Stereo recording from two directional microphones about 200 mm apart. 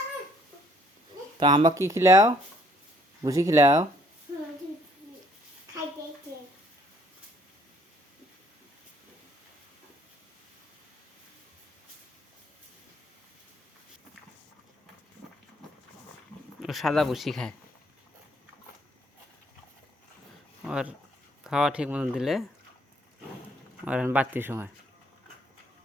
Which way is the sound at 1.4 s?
20° right (ahead or behind).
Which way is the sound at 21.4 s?
5° right (ahead or behind).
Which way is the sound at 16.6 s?
Centre (ahead or behind).